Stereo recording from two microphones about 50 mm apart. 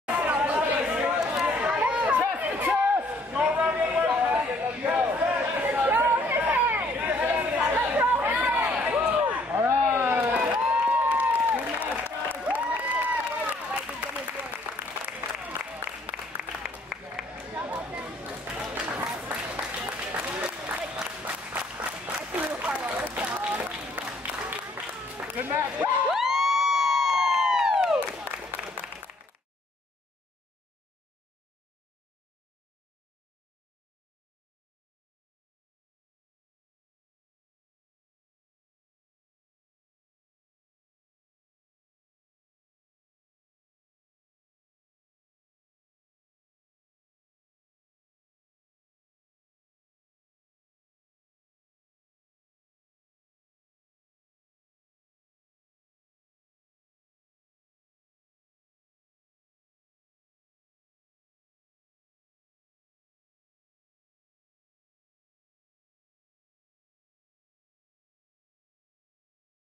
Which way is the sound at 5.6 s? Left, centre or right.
Right.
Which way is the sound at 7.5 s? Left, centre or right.
Right.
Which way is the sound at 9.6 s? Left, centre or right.
Right.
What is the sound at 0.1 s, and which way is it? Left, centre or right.
Chatter, right.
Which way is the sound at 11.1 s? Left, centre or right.
Right.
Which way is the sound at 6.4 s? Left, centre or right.
Right.